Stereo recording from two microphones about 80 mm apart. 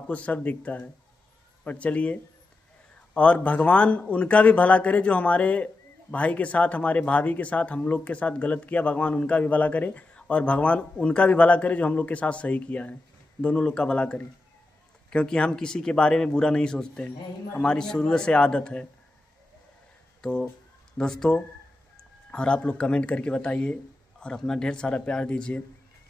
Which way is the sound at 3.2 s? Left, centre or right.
Centre.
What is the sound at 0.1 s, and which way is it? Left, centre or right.
Speech, centre.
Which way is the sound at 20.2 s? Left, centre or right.
Centre.